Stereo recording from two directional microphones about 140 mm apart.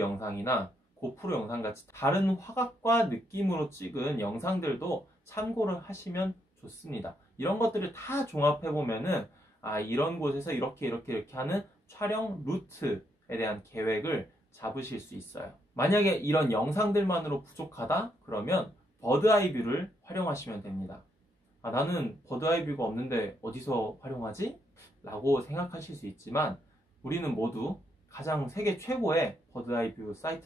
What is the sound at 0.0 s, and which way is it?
Speech, 20° left (ahead or behind).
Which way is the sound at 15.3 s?
20° left (ahead or behind).